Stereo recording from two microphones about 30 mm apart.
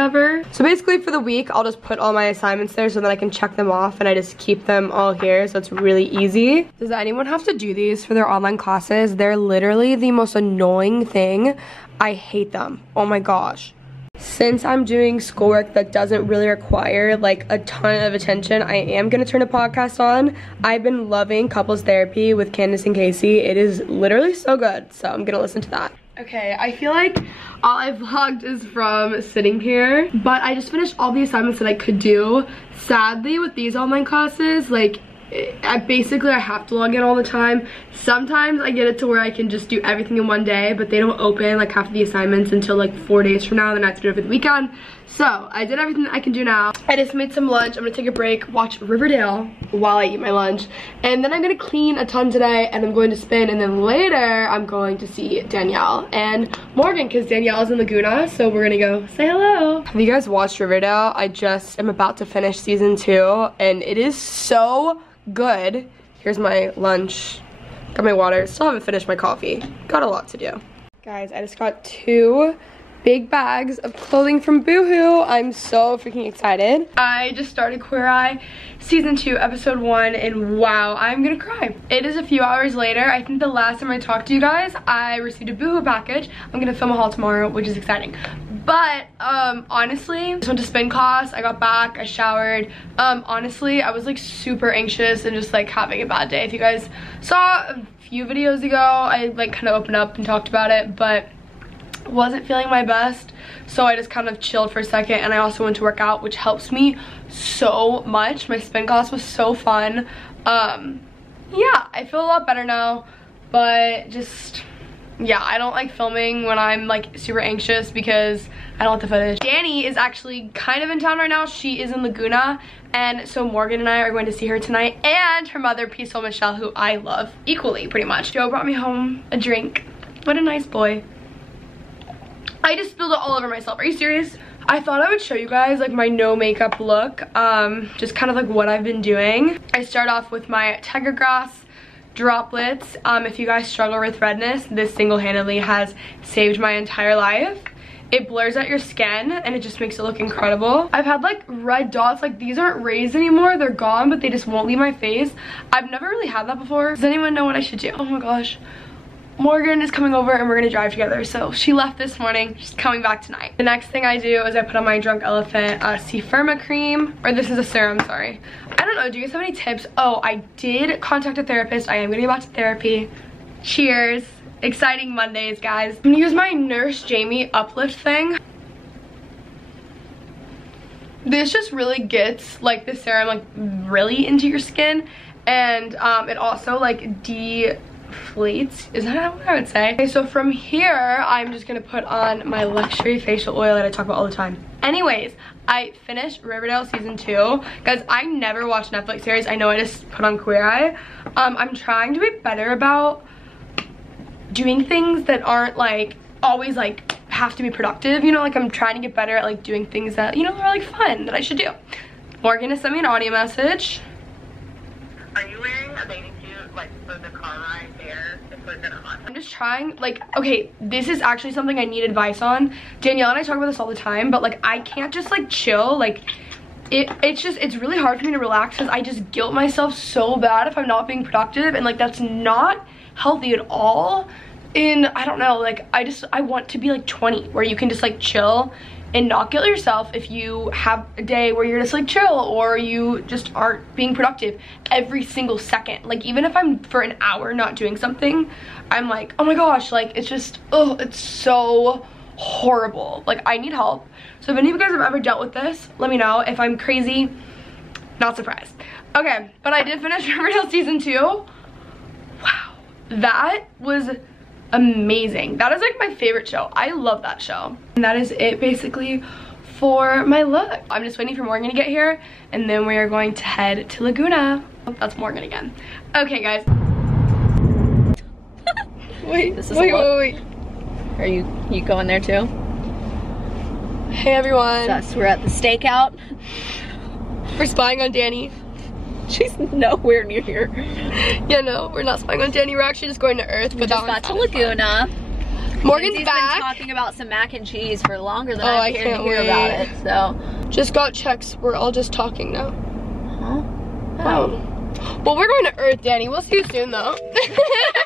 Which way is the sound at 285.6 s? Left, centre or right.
Centre.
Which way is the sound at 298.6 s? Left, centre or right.
Left.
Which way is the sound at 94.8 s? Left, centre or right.
Centre.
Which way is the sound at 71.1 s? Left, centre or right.
Left.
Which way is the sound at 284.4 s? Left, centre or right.
Left.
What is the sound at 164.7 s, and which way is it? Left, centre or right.
A woman's voice, centre.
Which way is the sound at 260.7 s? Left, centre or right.
Centre.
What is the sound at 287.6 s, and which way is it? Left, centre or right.
Speech, left.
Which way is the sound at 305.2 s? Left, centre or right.
Left.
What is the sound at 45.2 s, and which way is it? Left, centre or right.
Speech, left.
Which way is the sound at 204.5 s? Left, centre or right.
Centre.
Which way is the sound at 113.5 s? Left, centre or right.
Left.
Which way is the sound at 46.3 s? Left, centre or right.
Left.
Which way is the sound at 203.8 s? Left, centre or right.
Left.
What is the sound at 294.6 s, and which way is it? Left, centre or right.
Speech, centre.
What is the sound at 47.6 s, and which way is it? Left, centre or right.
A woman's voice, left.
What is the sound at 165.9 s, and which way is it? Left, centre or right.
A woman's voice, centre.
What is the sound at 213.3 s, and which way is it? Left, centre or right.
A woman's voice, centre.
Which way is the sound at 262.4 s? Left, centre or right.
Centre.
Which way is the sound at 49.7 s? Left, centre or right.
Left.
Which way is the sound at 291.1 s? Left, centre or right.
Left.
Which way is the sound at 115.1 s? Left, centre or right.
Centre.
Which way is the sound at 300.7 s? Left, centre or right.
Left.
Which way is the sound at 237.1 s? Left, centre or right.
Centre.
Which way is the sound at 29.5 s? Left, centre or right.
Left.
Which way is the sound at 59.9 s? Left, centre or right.
Centre.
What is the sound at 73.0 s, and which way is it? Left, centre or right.
Speech, centre.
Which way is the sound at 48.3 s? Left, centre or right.
Left.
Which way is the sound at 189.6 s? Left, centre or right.
Centre.